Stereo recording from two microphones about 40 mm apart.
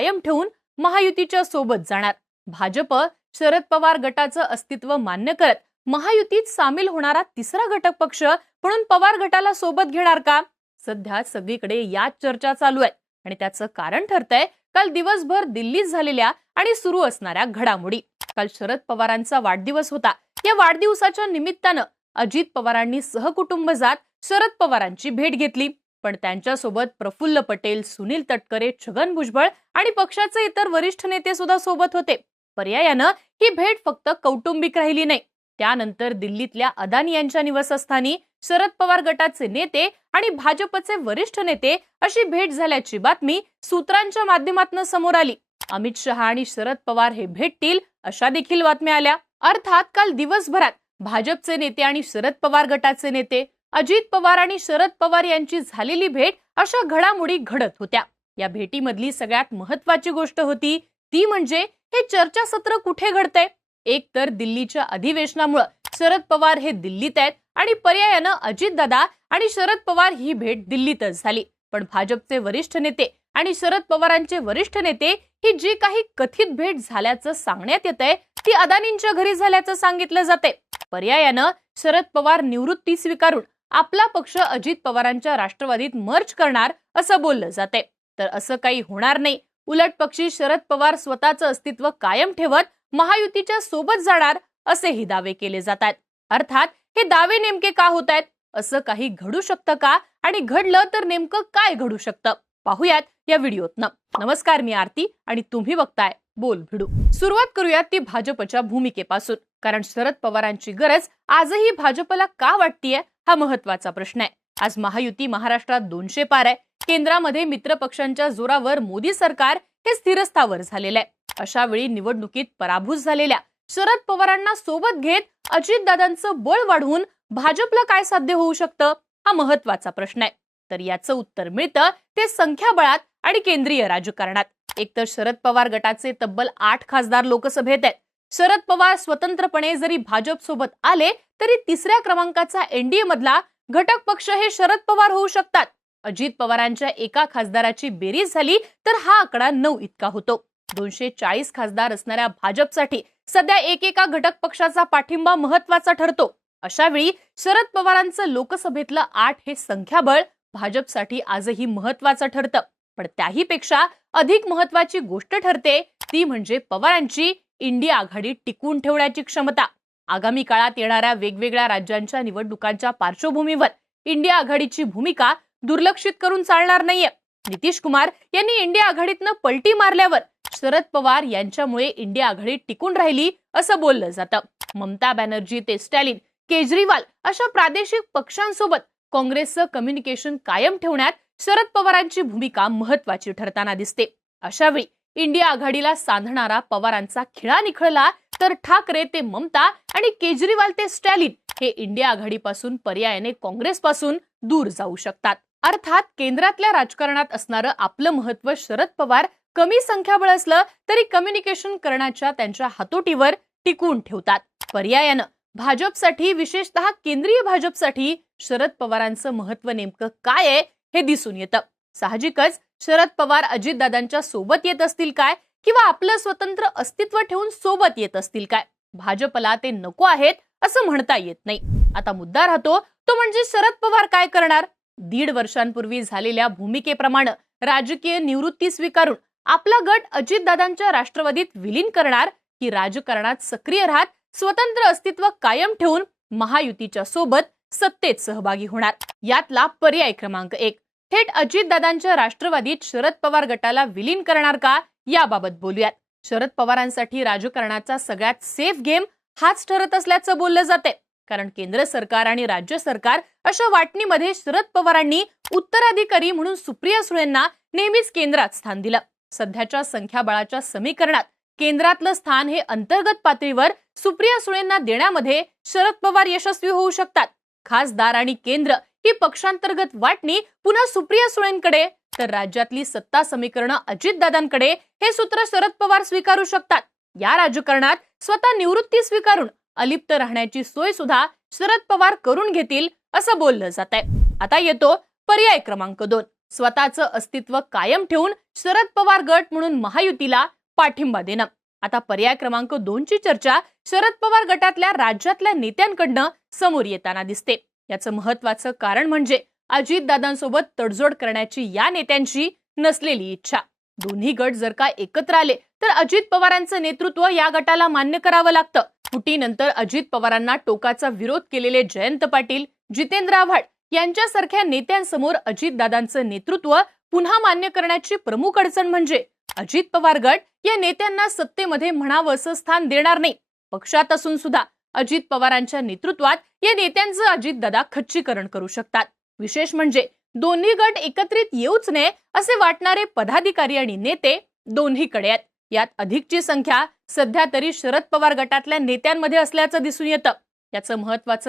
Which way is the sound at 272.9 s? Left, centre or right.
Centre.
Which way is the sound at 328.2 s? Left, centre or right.
Centre.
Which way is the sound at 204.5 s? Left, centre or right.
Centre.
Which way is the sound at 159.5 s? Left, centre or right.
Centre.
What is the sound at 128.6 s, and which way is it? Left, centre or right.
A woman's voice, centre.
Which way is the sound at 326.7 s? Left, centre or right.
Right.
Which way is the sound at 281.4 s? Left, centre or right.
Centre.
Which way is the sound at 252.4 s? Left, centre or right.
Centre.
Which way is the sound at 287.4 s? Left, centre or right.
Centre.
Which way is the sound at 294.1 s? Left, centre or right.
Centre.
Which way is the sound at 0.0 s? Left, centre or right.
Centre.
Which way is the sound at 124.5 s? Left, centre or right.
Centre.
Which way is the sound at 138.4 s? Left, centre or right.
Centre.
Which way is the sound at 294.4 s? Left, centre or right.
Centre.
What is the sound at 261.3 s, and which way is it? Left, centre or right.
A woman's voice, centre.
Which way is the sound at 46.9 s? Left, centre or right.
Centre.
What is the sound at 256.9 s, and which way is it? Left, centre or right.
A woman's voice, centre.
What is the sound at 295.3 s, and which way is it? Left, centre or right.
A woman's voice, centre.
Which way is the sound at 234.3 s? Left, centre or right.
Centre.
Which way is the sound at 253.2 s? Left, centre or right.
Centre.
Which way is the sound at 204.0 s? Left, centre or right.
Centre.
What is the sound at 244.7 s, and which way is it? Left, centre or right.
A woman's voice, centre.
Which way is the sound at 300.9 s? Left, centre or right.
Centre.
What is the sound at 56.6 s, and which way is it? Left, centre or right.
Speech, centre.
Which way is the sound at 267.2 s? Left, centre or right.
Centre.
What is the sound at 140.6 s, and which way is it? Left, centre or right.
A woman's voice, centre.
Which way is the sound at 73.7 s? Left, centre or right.
Centre.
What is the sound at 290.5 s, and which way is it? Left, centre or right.
Speech, centre.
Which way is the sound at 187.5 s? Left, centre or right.
Centre.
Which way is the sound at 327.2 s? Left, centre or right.
Centre.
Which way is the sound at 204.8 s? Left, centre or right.
Centre.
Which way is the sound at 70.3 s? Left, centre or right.
Centre.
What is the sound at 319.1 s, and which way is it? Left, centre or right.
Speech, centre.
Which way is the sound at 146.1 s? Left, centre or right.
Centre.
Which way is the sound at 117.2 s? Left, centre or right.
Centre.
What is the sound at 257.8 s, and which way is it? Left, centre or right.
Speech, centre.